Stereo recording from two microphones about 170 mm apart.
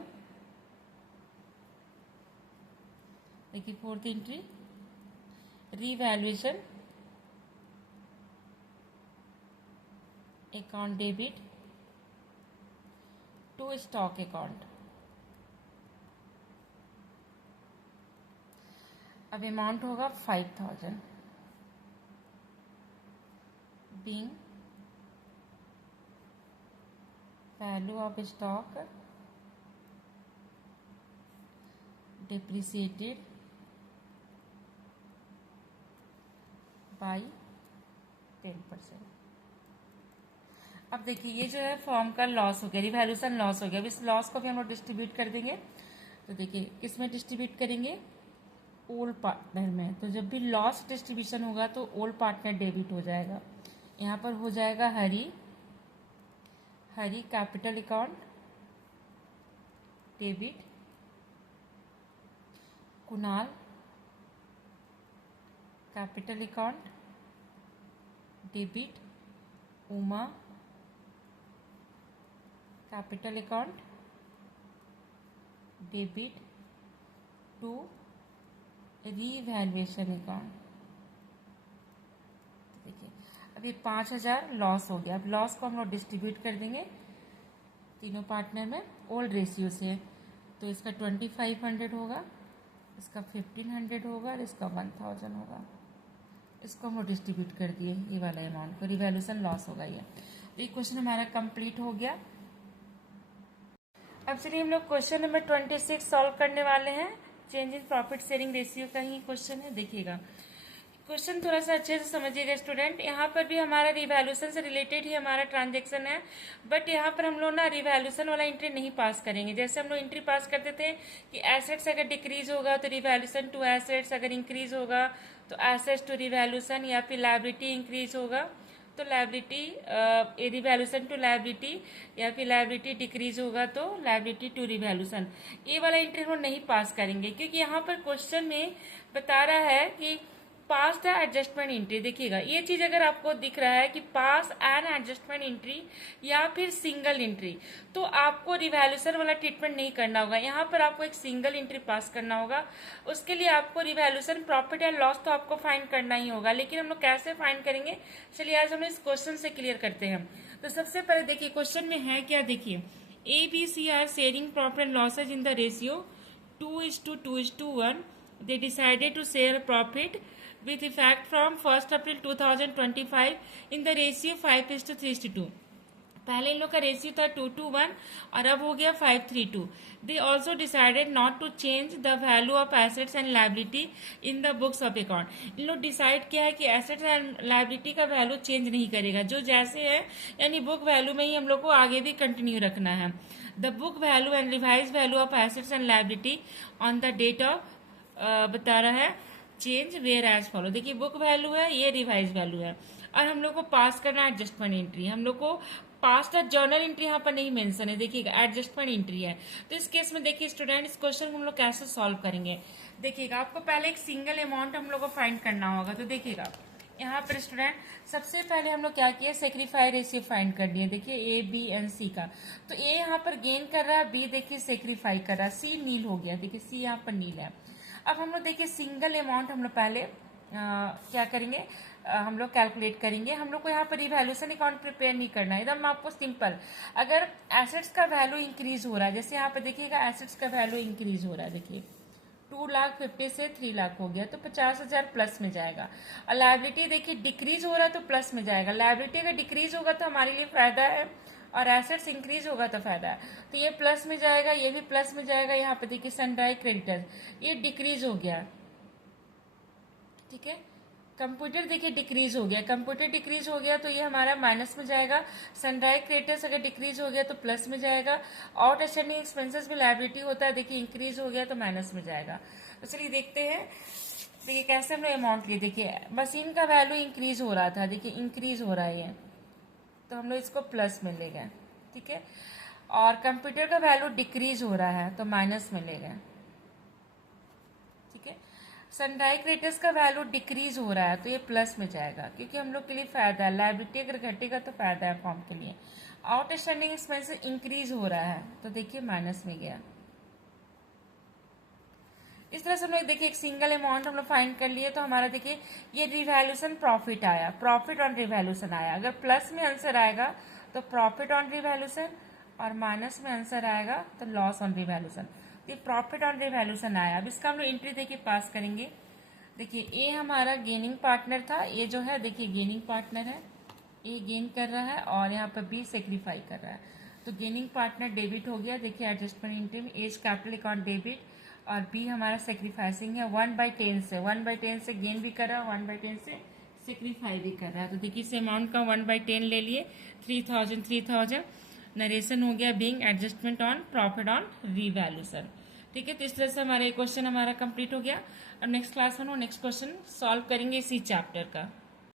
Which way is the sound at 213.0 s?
10° right (ahead or behind).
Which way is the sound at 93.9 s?
20° right (ahead or behind).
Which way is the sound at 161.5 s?
35° right (ahead or behind).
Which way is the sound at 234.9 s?
20° right (ahead or behind).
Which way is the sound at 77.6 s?
20° right (ahead or behind).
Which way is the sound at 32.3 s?
25° right (ahead or behind).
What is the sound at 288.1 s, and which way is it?
A woman's voice, 20° right (ahead or behind).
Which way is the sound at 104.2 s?
15° right (ahead or behind).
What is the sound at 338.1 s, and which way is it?
A woman's voice, 40° right (ahead or behind).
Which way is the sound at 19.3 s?
20° right (ahead or behind).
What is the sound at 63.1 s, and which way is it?
A woman's voice, 20° right (ahead or behind).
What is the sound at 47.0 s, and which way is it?
A woman's voice, 25° right (ahead or behind).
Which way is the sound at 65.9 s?
20° right (ahead or behind).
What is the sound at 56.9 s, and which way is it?
A woman's voice, 20° right (ahead or behind).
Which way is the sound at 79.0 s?
20° right (ahead or behind).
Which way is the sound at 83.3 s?
20° right (ahead or behind).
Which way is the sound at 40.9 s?
15° right (ahead or behind).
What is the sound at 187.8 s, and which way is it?
A woman's voice, 35° right (ahead or behind).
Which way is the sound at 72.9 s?
20° right (ahead or behind).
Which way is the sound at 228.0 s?
20° right (ahead or behind).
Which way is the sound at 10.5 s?
25° right (ahead or behind).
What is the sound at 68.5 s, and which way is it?
A woman's voice, 25° right (ahead or behind).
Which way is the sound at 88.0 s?
20° right (ahead or behind).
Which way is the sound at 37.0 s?
20° right (ahead or behind).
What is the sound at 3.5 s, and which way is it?
A woman's voice, 25° right (ahead or behind).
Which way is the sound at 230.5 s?
20° right (ahead or behind).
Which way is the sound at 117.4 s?
5° right (ahead or behind).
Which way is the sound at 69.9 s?
20° right (ahead or behind).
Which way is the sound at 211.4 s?
35° right (ahead or behind).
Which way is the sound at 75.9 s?
20° right (ahead or behind).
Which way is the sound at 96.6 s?
20° right (ahead or behind).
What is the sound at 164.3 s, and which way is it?
A woman's voice, 40° right (ahead or behind).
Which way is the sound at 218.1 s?
20° right (ahead or behind).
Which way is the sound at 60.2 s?
20° right (ahead or behind).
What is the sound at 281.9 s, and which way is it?
A woman's voice, 20° right (ahead or behind).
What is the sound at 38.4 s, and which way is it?
A woman's voice, 15° right (ahead or behind).